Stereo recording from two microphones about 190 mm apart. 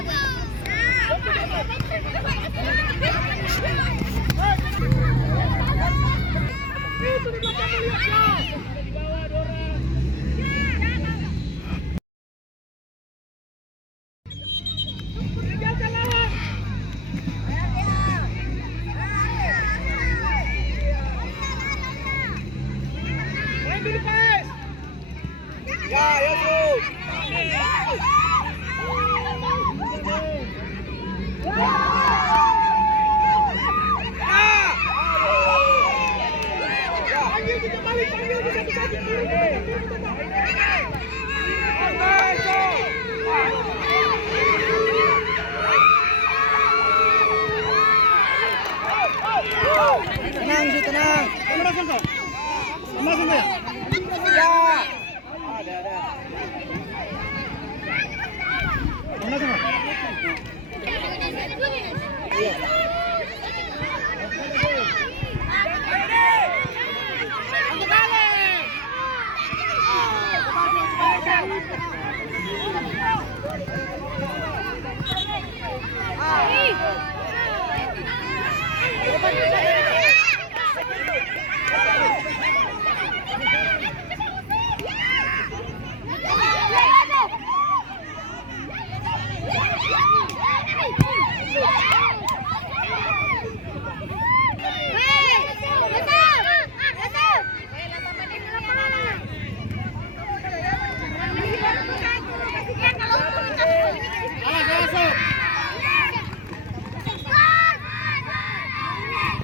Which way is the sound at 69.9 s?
60° right (ahead or behind).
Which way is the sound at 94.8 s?
40° left (ahead or behind).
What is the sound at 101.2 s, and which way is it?
Vehicle, 40° left (ahead or behind).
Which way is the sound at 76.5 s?
30° right (ahead or behind).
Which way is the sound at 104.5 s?
45° left (ahead or behind).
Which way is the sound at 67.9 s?
25° right (ahead or behind).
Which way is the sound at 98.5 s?
40° left (ahead or behind).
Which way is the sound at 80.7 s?
45° right (ahead or behind).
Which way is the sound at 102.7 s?
45° left (ahead or behind).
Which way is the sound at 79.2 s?
40° right (ahead or behind).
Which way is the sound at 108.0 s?
10° right (ahead or behind).